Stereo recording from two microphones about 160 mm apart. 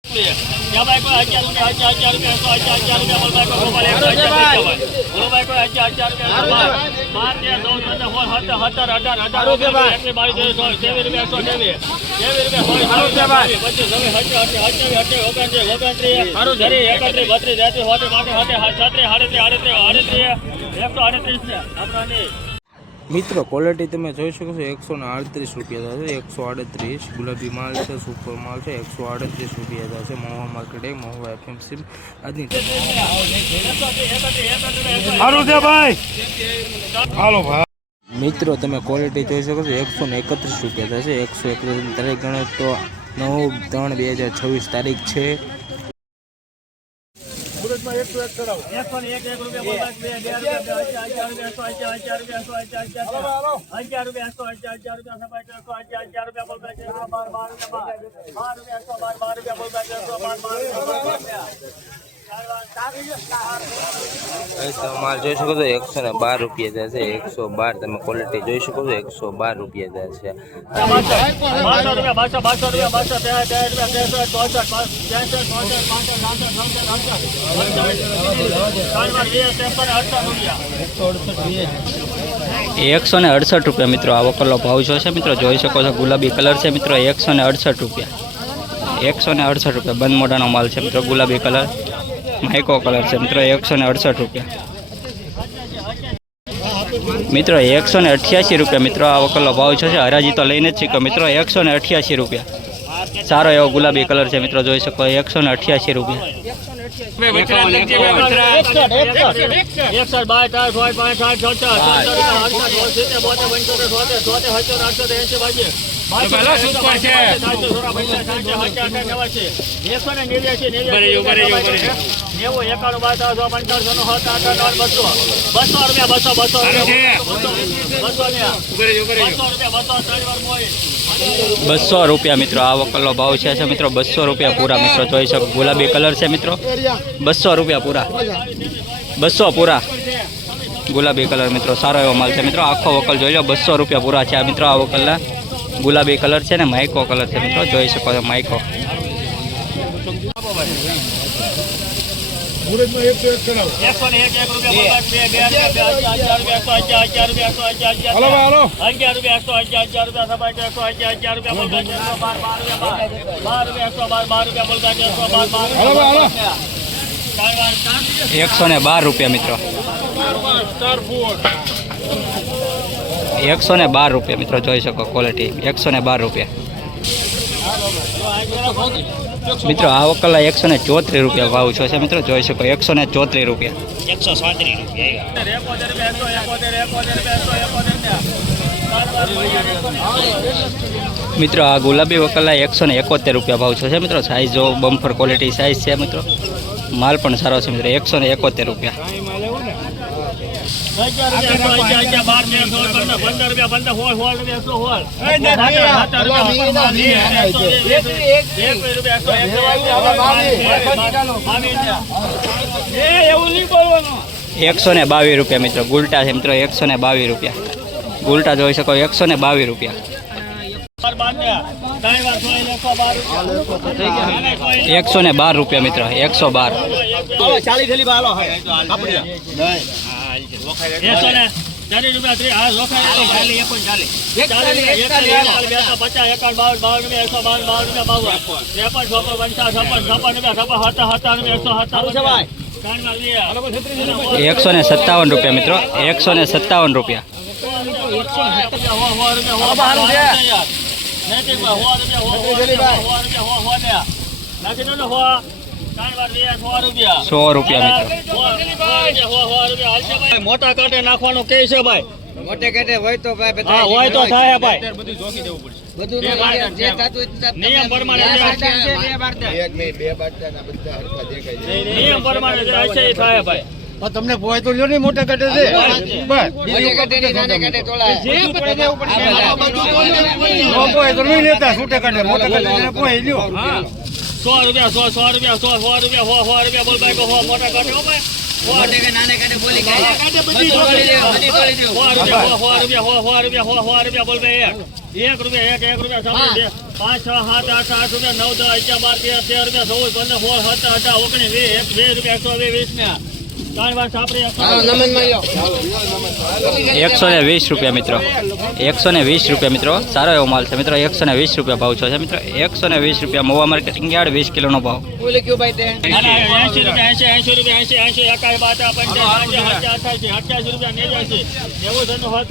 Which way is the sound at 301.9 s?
60° right (ahead or behind).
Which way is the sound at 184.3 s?
50° right (ahead or behind).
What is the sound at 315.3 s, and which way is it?
Speech, 40° right (ahead or behind).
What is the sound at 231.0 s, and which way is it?
Speech, 65° right (ahead or behind).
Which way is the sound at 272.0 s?
90° right.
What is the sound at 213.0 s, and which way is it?
Speech, 55° left (ahead or behind).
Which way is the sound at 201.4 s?
10° left (ahead or behind).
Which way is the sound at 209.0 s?
25° right (ahead or behind).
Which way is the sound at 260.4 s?
80° right.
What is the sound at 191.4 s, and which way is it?
Speech, 10° left (ahead or behind).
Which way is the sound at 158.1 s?
60° right (ahead or behind).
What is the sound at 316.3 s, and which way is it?
Speech, 60° right (ahead or behind).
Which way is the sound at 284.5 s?
65° right (ahead or behind).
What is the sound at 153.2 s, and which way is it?
Speech, 80° right.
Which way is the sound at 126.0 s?
Centre (ahead or behind).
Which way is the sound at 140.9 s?
5° left (ahead or behind).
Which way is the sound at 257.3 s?
10° left (ahead or behind).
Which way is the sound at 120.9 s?
80° right.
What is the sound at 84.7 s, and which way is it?
Speech, 5° left (ahead or behind).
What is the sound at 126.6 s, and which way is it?
Speech, 85° right.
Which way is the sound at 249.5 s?
5° right (ahead or behind).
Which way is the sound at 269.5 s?
45° right (ahead or behind).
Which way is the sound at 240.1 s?
45° right (ahead or behind).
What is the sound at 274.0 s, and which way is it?
Speech, 25° right (ahead or behind).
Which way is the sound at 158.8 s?
5° right (ahead or behind).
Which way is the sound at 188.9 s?
25° right (ahead or behind).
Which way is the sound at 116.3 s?
70° right (ahead or behind).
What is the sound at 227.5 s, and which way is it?
Speech, 10° left (ahead or behind).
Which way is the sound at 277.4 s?
80° right.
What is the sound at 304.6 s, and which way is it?
Speech, 90° right.